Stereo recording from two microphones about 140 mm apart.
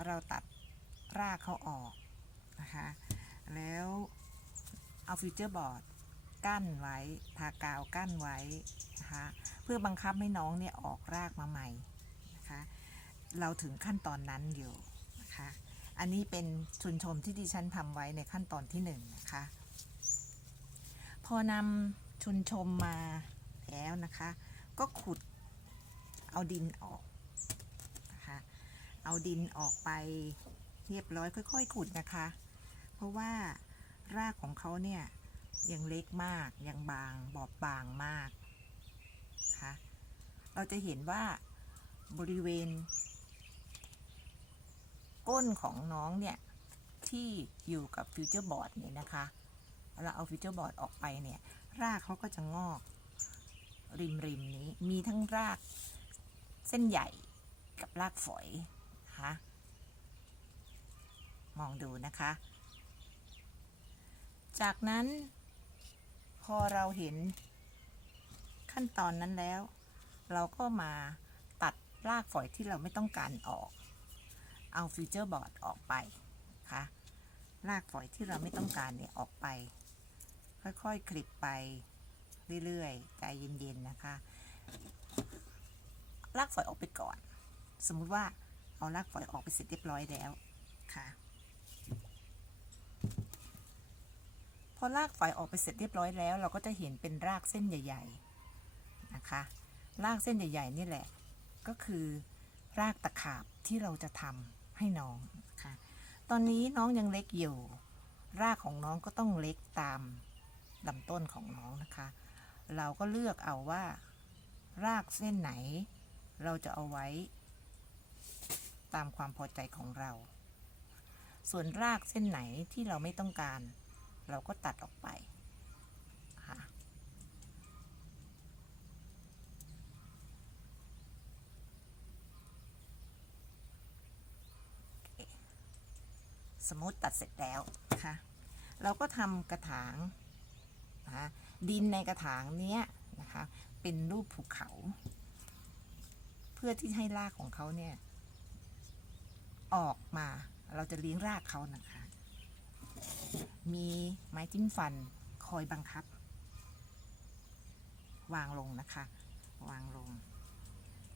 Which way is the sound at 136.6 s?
15° right (ahead or behind).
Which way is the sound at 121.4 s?
10° right (ahead or behind).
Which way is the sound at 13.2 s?
10° right (ahead or behind).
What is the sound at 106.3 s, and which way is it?
Speech, 15° right (ahead or behind).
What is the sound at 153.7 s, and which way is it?
Speech, 15° right (ahead or behind).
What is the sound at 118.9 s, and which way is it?
Speech, 10° right (ahead or behind).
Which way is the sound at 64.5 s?
15° right (ahead or behind).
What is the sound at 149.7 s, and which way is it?
Speech, 15° right (ahead or behind).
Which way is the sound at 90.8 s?
10° right (ahead or behind).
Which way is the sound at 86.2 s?
15° right (ahead or behind).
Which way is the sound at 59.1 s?
15° right (ahead or behind).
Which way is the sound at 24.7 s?
15° right (ahead or behind).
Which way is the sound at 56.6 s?
15° right (ahead or behind).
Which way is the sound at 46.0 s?
15° right (ahead or behind).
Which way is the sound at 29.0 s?
15° right (ahead or behind).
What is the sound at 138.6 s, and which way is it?
Speech, 15° right (ahead or behind).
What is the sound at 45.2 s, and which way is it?
Speech, 15° right (ahead or behind).